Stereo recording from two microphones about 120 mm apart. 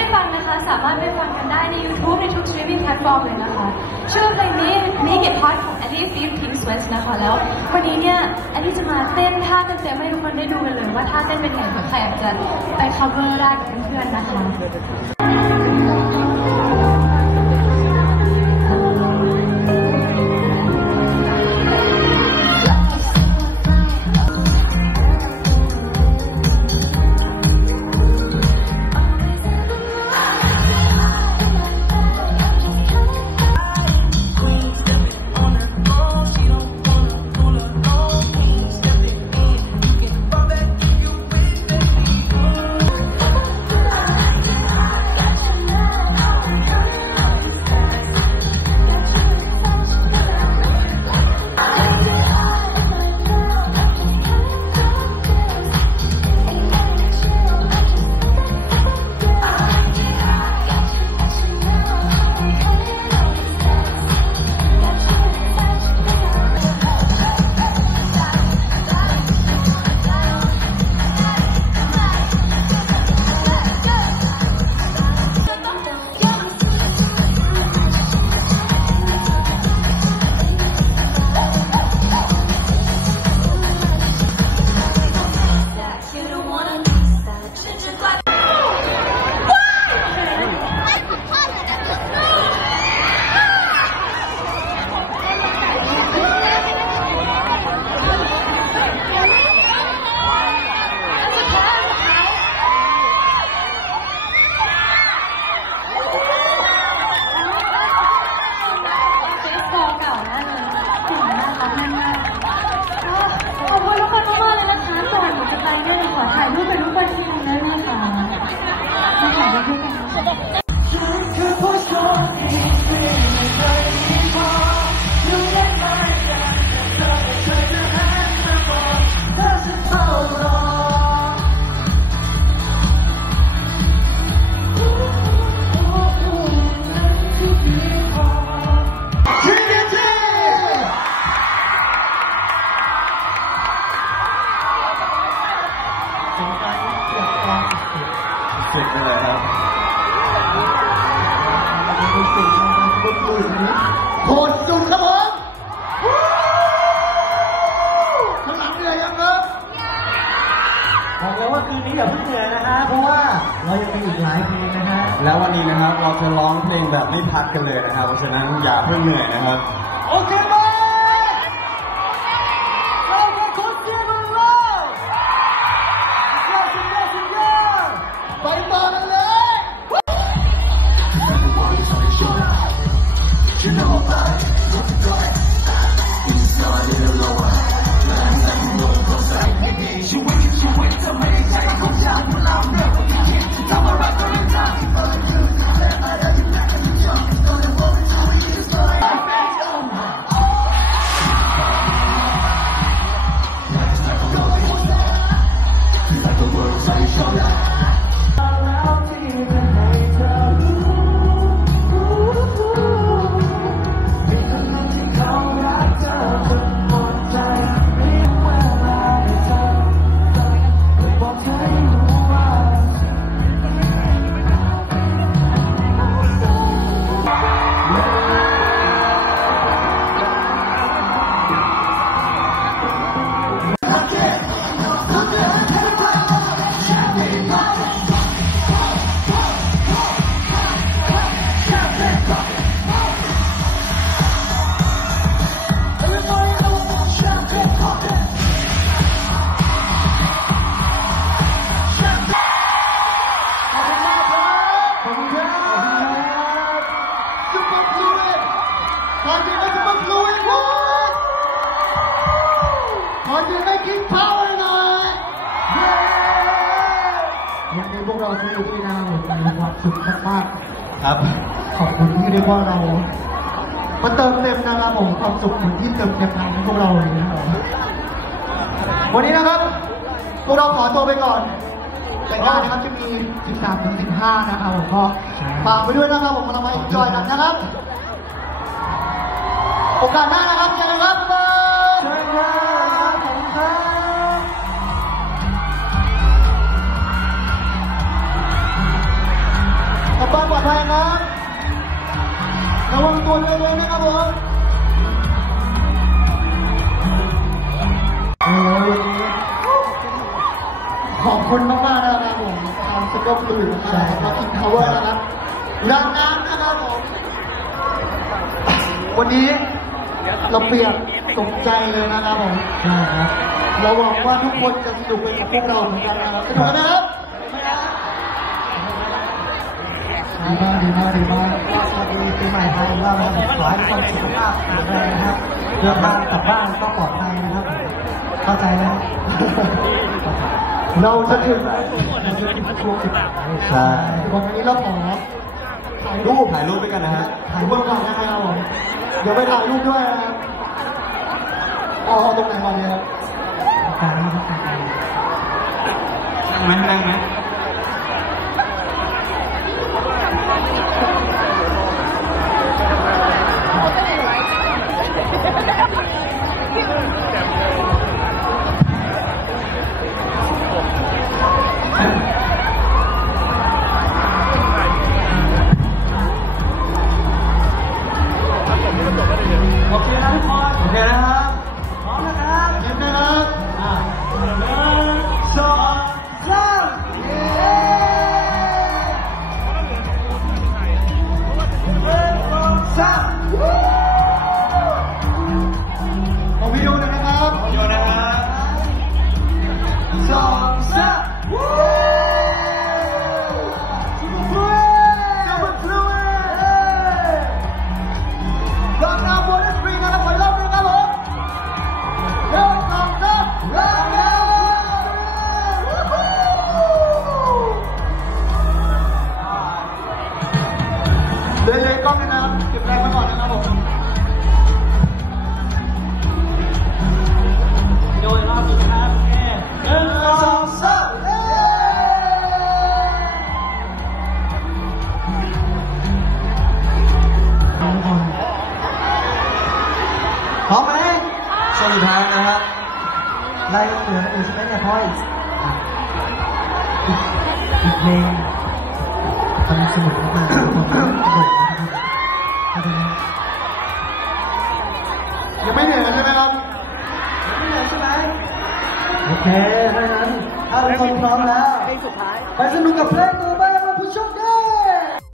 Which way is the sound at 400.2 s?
15° left (ahead or behind).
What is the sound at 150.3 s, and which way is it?
Crowd, 15° right (ahead or behind).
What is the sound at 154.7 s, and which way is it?
Music, 15° right (ahead or behind).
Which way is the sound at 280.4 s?
15° left (ahead or behind).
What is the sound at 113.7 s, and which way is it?
Chatter, 20° left (ahead or behind).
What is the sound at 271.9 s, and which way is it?
Speech, 20° left (ahead or behind).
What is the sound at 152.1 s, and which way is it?
Music, 15° right (ahead or behind).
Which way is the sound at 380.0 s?
15° left (ahead or behind).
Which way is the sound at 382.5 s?
15° right (ahead or behind).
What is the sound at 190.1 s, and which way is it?
Music, 15° left (ahead or behind).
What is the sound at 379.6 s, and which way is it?
Music, 15° left (ahead or behind).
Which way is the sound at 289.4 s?
15° right (ahead or behind).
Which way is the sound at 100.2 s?
15° right (ahead or behind).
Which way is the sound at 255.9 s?
15° left (ahead or behind).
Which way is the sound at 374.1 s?
15° left (ahead or behind).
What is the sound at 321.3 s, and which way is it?
A woman's voice, 15° right (ahead or behind).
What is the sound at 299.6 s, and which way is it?
Music, 15° right (ahead or behind).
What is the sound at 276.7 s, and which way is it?
A man's voice, 15° right (ahead or behind).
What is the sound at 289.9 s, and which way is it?
Speech, 15° right (ahead or behind).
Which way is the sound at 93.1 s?
15° left (ahead or behind).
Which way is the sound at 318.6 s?
20° left (ahead or behind).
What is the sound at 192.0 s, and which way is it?
Music, 15° left (ahead or behind).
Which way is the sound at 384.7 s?
15° right (ahead or behind).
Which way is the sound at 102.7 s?
15° right (ahead or behind).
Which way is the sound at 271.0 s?
15° right (ahead or behind).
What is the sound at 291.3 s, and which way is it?
Music, 15° left (ahead or behind).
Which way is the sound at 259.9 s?
15° right (ahead or behind).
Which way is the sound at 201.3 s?
15° left (ahead or behind).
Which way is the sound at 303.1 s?
15° right (ahead or behind).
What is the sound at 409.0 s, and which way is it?
Music, 15° left (ahead or behind).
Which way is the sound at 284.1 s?
20° left (ahead or behind).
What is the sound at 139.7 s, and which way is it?
Music, 15° left (ahead or behind).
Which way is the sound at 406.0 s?
15° left (ahead or behind).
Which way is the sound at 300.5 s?
15° right (ahead or behind).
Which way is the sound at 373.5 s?
15° left (ahead or behind).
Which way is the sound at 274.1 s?
15° left (ahead or behind).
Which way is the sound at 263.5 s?
15° left (ahead or behind).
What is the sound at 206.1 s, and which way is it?
Music, 15° left (ahead or behind).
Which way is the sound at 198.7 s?
15° left (ahead or behind).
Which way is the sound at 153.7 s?
15° right (ahead or behind).